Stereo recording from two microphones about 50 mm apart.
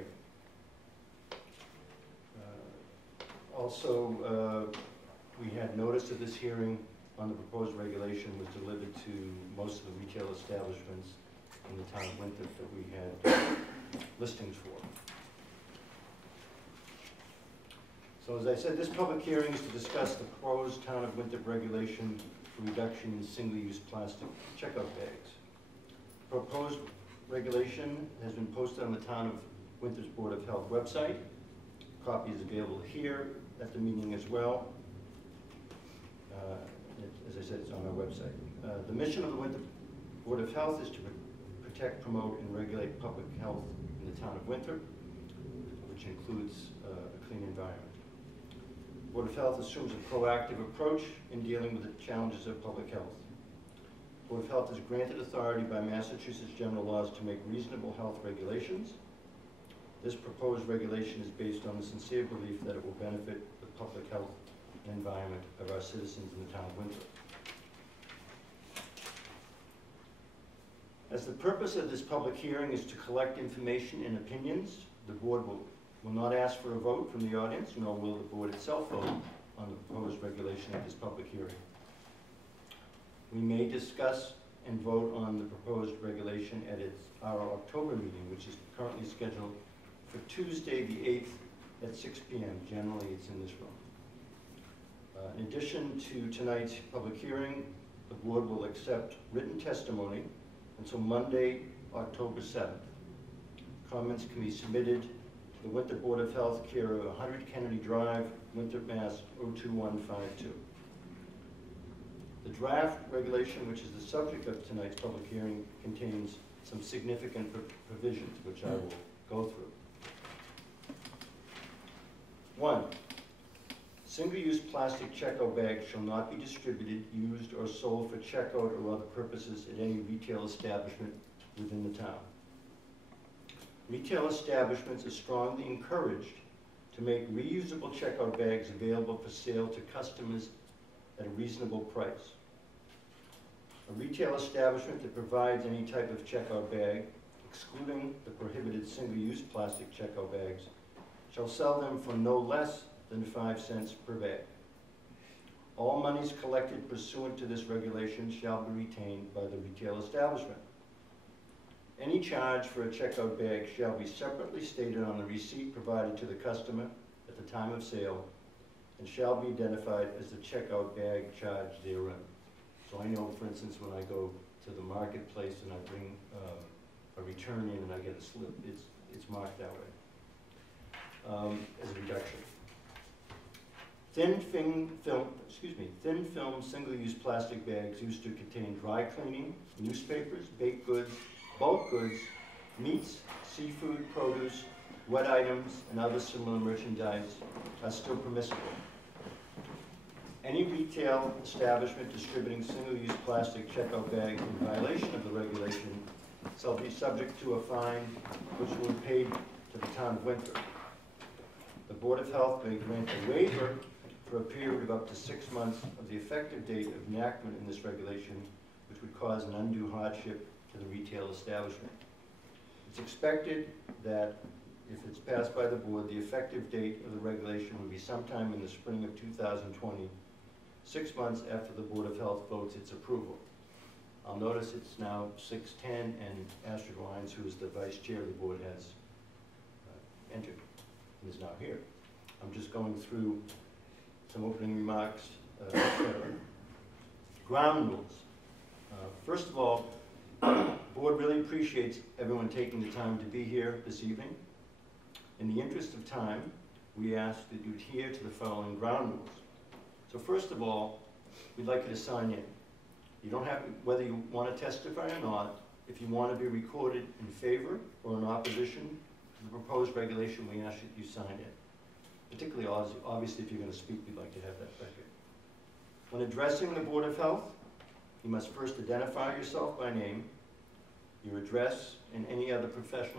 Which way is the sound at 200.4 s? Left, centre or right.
Centre.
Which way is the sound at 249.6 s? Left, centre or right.
Centre.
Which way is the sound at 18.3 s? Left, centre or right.
Centre.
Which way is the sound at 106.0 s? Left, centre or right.
Centre.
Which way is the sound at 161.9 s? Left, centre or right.
Centre.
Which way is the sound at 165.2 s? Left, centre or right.
Centre.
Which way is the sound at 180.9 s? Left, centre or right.
Centre.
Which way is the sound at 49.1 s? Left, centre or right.
Centre.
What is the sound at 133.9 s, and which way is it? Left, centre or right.
A man's voice, centre.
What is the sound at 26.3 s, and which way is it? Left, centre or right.
Speech, centre.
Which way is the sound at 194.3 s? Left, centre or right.
Centre.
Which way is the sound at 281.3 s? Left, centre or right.
Centre.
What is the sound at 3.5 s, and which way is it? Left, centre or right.
A man's voice, centre.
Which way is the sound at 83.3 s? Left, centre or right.
Centre.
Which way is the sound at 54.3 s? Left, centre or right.
Centre.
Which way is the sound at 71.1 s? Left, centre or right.
Centre.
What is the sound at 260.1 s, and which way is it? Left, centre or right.
Speech, centre.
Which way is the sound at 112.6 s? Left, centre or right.
Centre.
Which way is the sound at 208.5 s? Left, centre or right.
Centre.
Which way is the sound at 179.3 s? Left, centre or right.
Centre.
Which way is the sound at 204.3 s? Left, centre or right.
Right.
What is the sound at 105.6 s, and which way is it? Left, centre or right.
Speech, centre.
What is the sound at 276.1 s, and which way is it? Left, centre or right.
Speech, centre.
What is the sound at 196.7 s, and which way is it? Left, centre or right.
Speech, centre.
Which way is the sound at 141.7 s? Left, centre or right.
Centre.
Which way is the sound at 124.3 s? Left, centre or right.
Centre.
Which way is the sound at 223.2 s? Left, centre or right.
Centre.